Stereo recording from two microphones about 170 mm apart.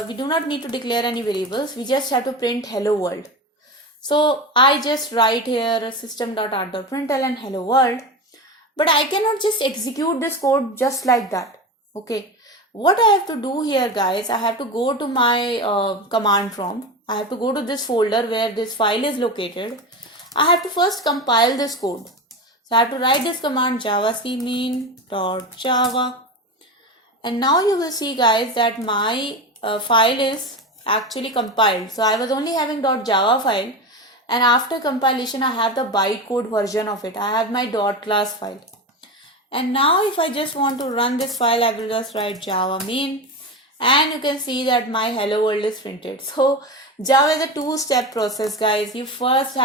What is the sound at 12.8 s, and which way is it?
A woman's voice, 25° left (ahead or behind).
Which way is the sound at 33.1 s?
25° left (ahead or behind).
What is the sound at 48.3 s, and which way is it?
Speech, centre (ahead or behind).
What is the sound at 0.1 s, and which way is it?
A woman's voice, 25° left (ahead or behind).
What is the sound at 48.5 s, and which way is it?
A woman's voice, 30° left (ahead or behind).